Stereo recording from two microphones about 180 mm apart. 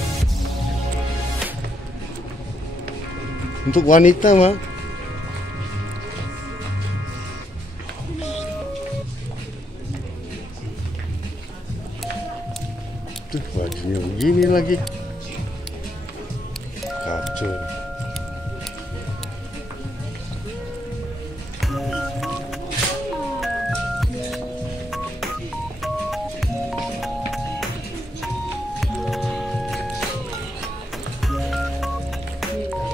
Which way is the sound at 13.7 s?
Centre (ahead or behind).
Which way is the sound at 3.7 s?
45° left (ahead or behind).